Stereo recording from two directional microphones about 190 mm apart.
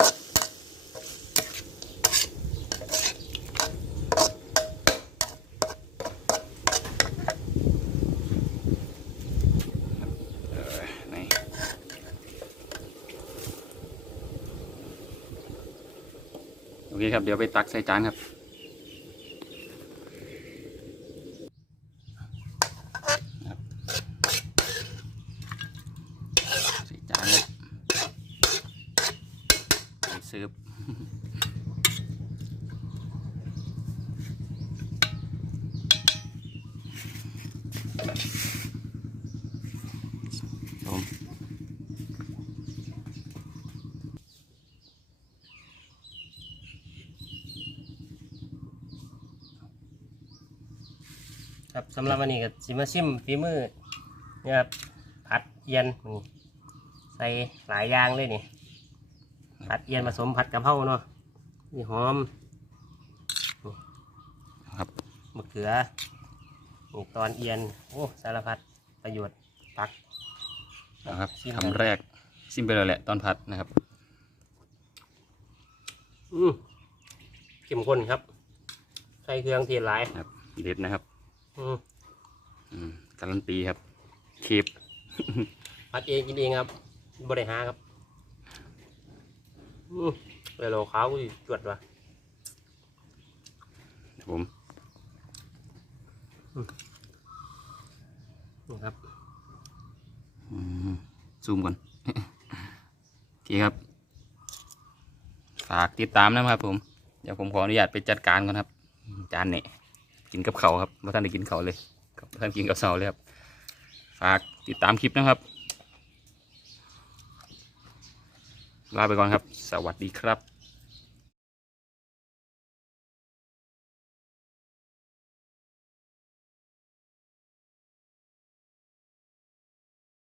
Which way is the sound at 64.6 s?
5° left (ahead or behind).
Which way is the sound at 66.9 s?
15° right (ahead or behind).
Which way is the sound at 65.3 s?
15° right (ahead or behind).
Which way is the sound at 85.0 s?
10° left (ahead or behind).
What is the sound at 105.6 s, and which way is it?
Speech, 5° left (ahead or behind).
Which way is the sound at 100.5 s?
Centre (ahead or behind).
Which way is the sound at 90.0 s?
5° right (ahead or behind).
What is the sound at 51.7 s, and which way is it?
Speech, 20° right (ahead or behind).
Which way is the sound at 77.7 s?
5° right (ahead or behind).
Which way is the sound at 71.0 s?
5° left (ahead or behind).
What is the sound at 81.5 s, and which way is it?
Speech, 5° right (ahead or behind).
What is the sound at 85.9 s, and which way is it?
Speech, 5° right (ahead or behind).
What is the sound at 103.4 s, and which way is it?
A man's voice, centre (ahead or behind).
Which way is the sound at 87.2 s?
Centre (ahead or behind).